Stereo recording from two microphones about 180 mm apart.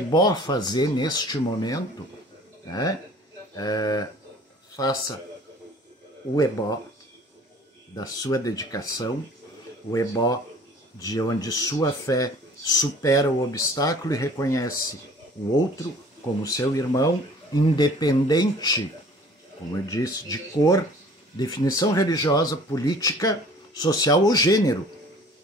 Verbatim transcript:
bom fazer neste momento, né? É, faça o ebó da sua dedicação, o ebó de onde sua fé supera o obstáculo e reconhece o outro como seu irmão, independente, como eu disse, de cor, definição religiosa, política, social ou gênero.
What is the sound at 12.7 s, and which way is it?
Speech, 20° left (ahead or behind).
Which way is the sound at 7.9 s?
20° left (ahead or behind).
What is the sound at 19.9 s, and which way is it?
Speech, 20° left (ahead or behind).